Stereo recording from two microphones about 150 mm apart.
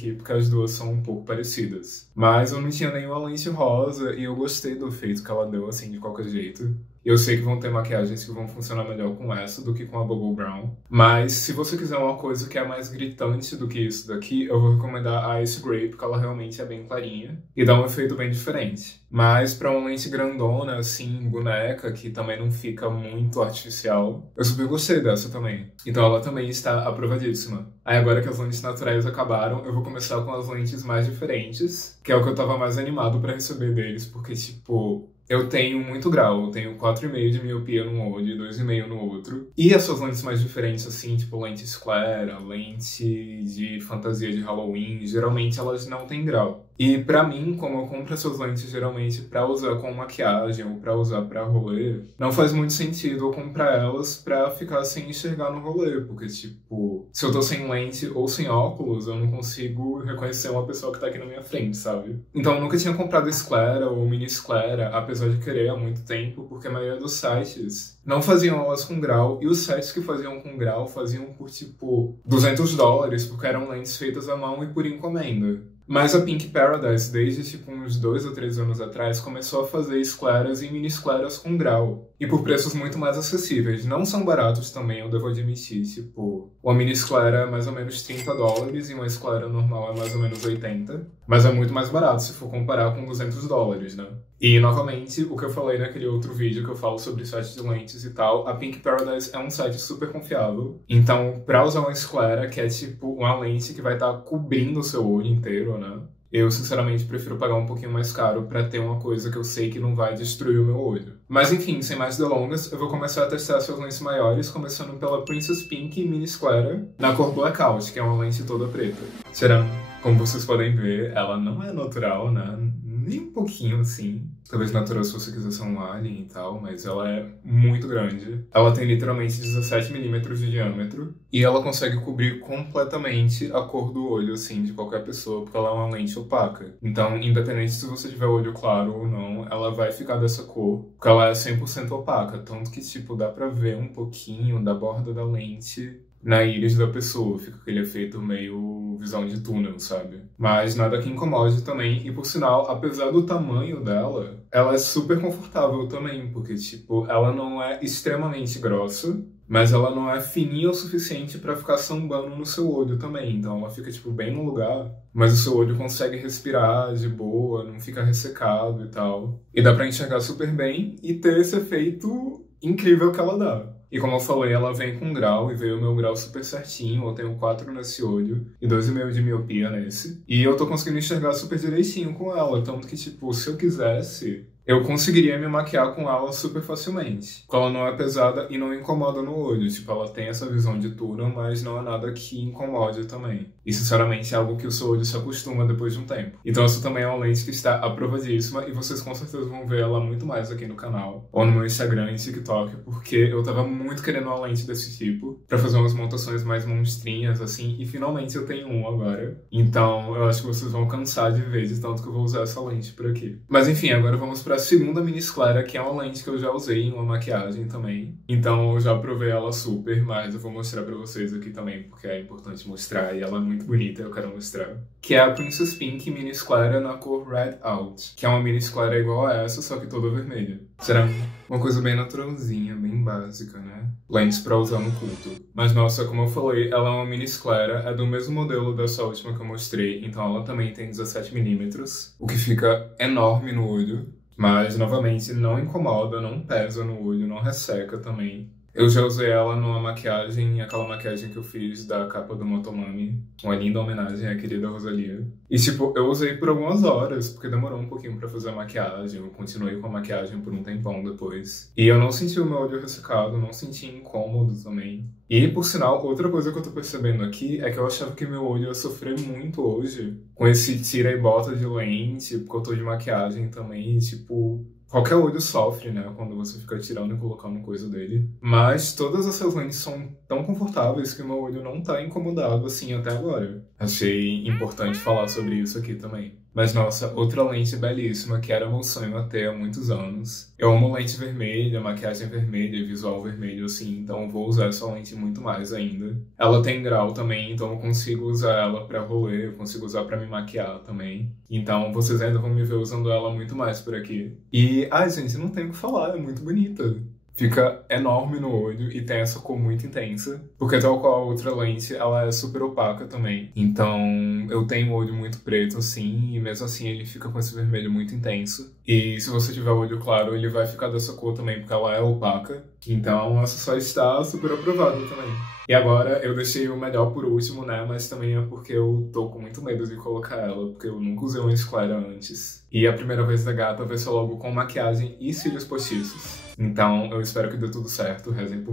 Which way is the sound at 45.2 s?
5° left (ahead or behind).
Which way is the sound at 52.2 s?
10° left (ahead or behind).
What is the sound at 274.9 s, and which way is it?
Speech, 10° left (ahead or behind).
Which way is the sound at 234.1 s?
5° left (ahead or behind).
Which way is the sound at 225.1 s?
5° left (ahead or behind).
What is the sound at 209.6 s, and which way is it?
Speech, 5° left (ahead or behind).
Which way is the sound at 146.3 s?
10° left (ahead or behind).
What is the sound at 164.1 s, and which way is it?
Speech, 15° left (ahead or behind).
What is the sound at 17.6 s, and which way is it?
Speech, 10° left (ahead or behind).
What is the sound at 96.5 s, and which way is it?
Speech, 5° left (ahead or behind).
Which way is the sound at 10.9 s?
5° left (ahead or behind).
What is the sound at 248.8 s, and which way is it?
Speech, 5° left (ahead or behind).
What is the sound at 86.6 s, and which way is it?
A man's voice, 10° left (ahead or behind).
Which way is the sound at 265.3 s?
10° left (ahead or behind).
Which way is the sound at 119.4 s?
5° left (ahead or behind).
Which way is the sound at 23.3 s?
10° left (ahead or behind).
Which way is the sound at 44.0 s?
5° left (ahead or behind).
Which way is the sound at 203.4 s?
10° left (ahead or behind).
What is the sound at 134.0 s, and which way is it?
Speech, 15° left (ahead or behind).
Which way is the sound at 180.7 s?
5° left (ahead or behind).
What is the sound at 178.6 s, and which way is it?
Speech, 15° left (ahead or behind).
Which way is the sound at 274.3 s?
25° left (ahead or behind).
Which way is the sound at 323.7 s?
10° left (ahead or behind).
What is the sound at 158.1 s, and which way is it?
Speech, 10° left (ahead or behind).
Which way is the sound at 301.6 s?
15° left (ahead or behind).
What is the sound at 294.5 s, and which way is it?
Speech, 10° left (ahead or behind).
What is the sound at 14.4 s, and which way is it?
Speech, 5° left (ahead or behind).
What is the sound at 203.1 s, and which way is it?
Speech, 10° left (ahead or behind).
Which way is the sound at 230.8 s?
Centre (ahead or behind).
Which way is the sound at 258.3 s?
10° left (ahead or behind).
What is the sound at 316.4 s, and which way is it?
Speech, 5° left (ahead or behind).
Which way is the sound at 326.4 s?
10° left (ahead or behind).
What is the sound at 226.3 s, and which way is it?
Speech, 10° left (ahead or behind).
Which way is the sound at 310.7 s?
10° left (ahead or behind).